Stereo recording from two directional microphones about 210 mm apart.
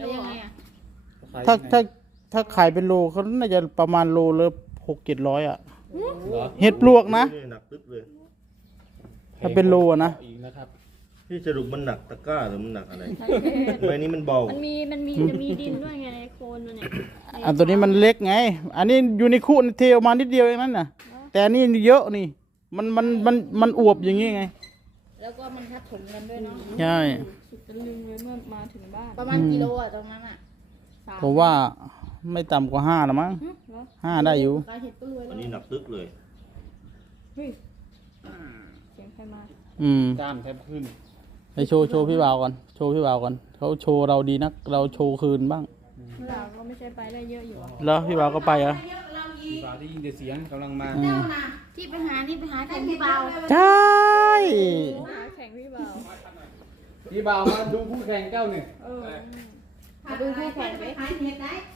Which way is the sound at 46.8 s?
55° left (ahead or behind).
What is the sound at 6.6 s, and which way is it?
Speech, centre (ahead or behind).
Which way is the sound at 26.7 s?
5° right (ahead or behind).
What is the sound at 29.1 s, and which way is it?
Speech, 15° right (ahead or behind).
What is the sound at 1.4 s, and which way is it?
A man's voice, 15° right (ahead or behind).